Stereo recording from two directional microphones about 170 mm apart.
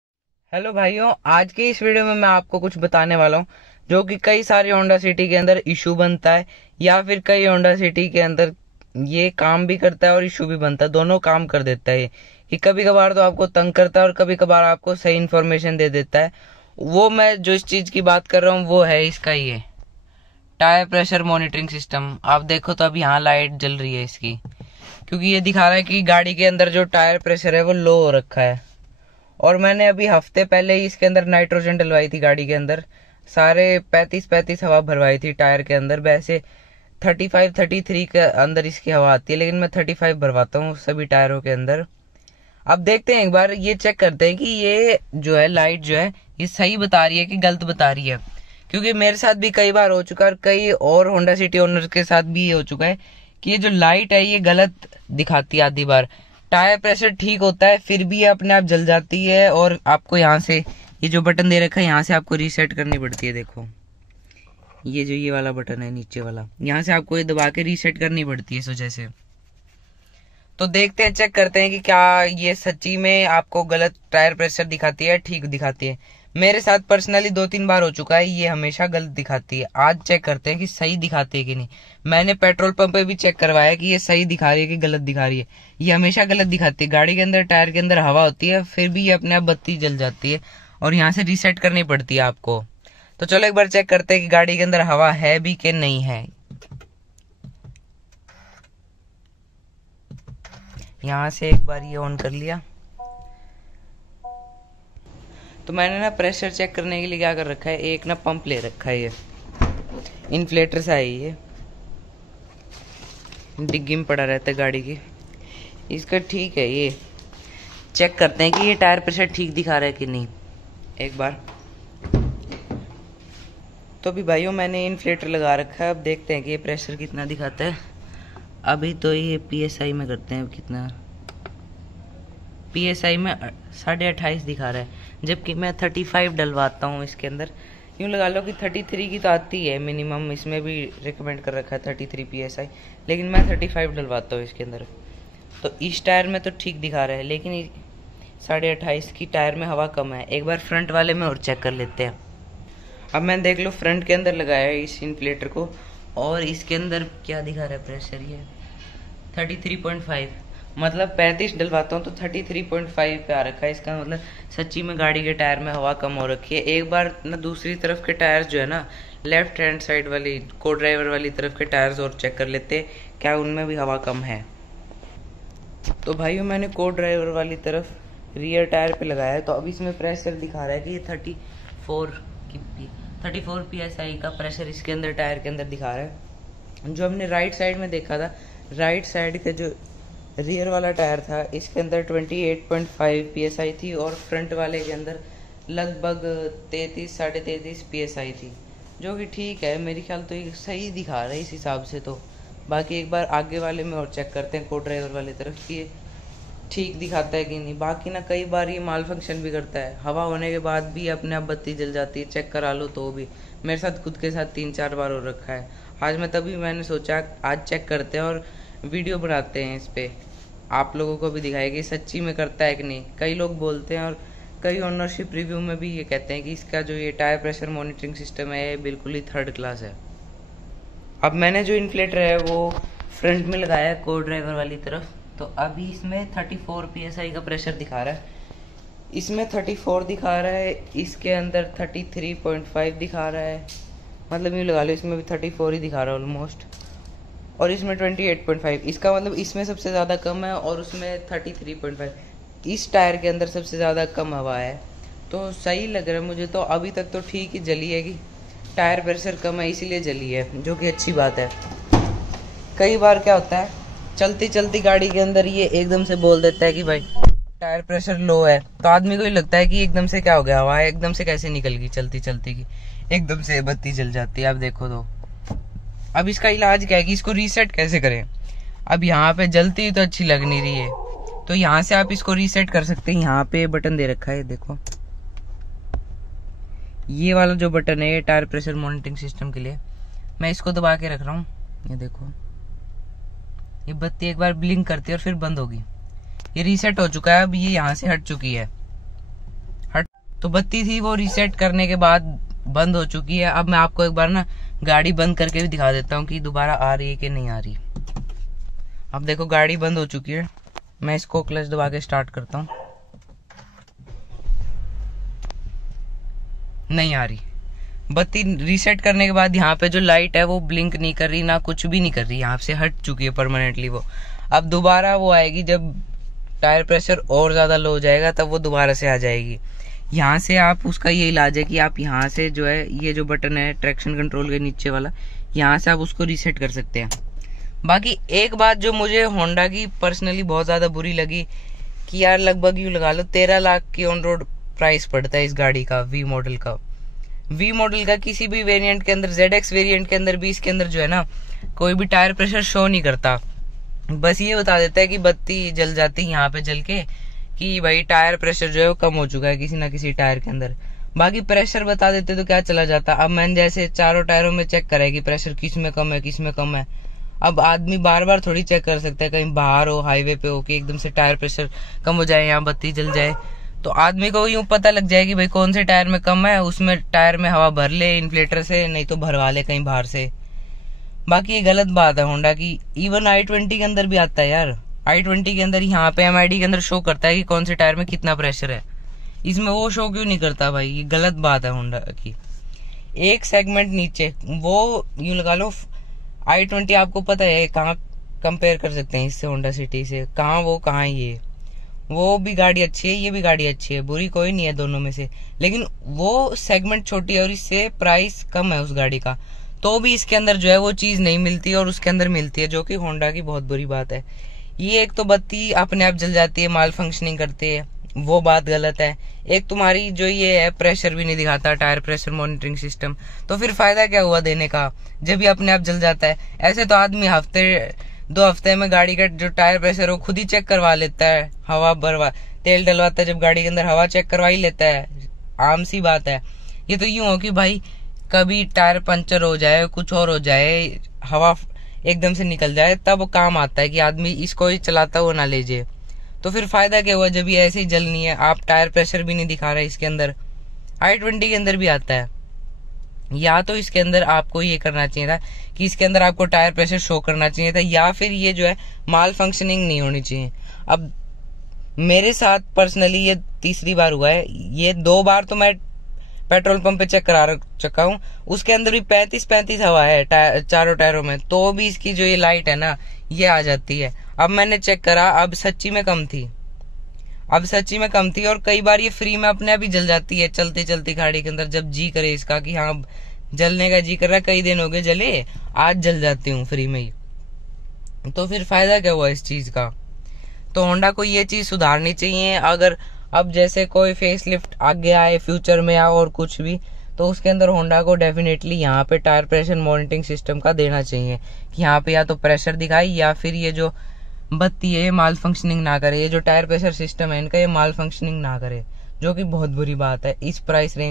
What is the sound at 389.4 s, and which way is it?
A man's voice, 35° left (ahead or behind).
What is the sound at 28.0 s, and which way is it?
Speech, 65° right (ahead or behind).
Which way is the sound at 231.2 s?
5° left (ahead or behind).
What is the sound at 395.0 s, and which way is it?
A man's voice, 45° left (ahead or behind).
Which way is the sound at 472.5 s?
25° left (ahead or behind).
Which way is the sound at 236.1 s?
10° right (ahead or behind).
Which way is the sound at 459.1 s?
55° left (ahead or behind).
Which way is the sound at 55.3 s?
35° left (ahead or behind).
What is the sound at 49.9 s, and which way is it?
Speech, 60° right (ahead or behind).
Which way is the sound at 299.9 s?
Centre (ahead or behind).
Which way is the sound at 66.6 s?
55° right (ahead or behind).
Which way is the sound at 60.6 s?
10° left (ahead or behind).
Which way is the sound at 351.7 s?
5° left (ahead or behind).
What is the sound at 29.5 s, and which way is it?
Speech, 55° right (ahead or behind).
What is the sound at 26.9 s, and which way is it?
Speech, 35° right (ahead or behind).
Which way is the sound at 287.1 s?
5° left (ahead or behind).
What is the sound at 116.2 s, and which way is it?
A man's voice, 10° left (ahead or behind).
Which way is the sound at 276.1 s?
5° left (ahead or behind).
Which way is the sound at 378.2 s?
20° left (ahead or behind).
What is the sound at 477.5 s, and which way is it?
A man's voice, 30° left (ahead or behind).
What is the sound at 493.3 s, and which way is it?
Speech, 30° right (ahead or behind).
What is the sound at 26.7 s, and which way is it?
Speech, 15° right (ahead or behind).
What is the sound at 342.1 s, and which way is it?
Speech, 25° left (ahead or behind).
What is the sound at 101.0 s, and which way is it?
Speech, 10° left (ahead or behind).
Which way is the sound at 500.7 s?
25° right (ahead or behind).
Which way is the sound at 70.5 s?
5° left (ahead or behind).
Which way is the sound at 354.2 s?
15° left (ahead or behind).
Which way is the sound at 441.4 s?
35° left (ahead or behind).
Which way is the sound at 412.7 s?
40° left (ahead or behind).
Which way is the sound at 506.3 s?
50° right (ahead or behind).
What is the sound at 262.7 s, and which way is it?
A man's voice, 5° left (ahead or behind).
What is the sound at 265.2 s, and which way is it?
Speech, 35° right (ahead or behind).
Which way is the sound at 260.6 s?
15° left (ahead or behind).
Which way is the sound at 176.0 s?
5° left (ahead or behind).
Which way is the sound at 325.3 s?
30° right (ahead or behind).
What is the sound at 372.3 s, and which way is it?
A man's voice, 5° left (ahead or behind).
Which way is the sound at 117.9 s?
15° left (ahead or behind).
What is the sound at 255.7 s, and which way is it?
Speech, 5° left (ahead or behind).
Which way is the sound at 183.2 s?
5° left (ahead or behind).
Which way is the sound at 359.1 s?
65° left (ahead or behind).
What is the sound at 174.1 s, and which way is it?
Speech, 5° left (ahead or behind).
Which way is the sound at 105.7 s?
5° right (ahead or behind).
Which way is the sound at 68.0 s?
5° right (ahead or behind).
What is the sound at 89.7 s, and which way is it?
Speech, 35° left (ahead or behind).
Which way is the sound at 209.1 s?
10° right (ahead or behind).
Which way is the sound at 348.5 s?
25° left (ahead or behind).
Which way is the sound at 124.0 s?
5° left (ahead or behind).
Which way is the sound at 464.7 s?
40° left (ahead or behind).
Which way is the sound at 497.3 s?
55° right (ahead or behind).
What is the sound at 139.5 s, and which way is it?
Speech, 10° left (ahead or behind).